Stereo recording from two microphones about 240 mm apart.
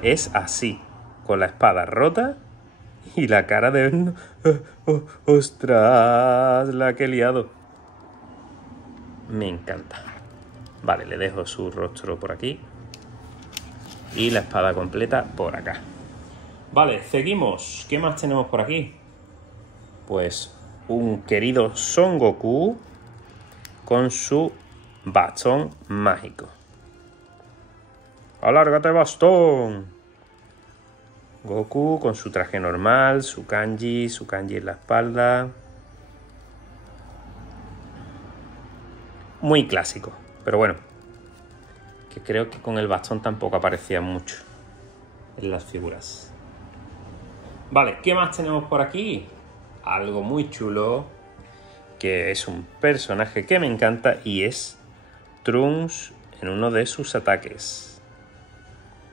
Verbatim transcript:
es así, con la espada rota y la cara de... Oh, oh, ¡ostras! La que he liado. Me encanta. Vale, le dejo su rostro por aquí. Y la espada completa por acá. Vale, seguimos. ¿Qué más tenemos por aquí? Pues un querido Son Goku con su bastón mágico. ¡Alárgate, bastón! Goku con su traje normal, su kanji, su kanji en la espalda. Muy clásico, pero bueno, que creo que con el bastón tampoco aparecía mucho en las figuras. Vale, ¿qué más tenemos por aquí? Algo muy chulo, que es un personaje que me encanta y es Trunks en uno de sus ataques.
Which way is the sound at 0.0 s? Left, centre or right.
Centre.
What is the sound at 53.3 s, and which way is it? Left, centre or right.
Speech, left.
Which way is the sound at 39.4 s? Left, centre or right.
Centre.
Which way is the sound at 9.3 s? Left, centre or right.
Centre.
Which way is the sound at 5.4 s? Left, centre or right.
Centre.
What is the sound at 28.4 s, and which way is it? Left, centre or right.
Speech, centre.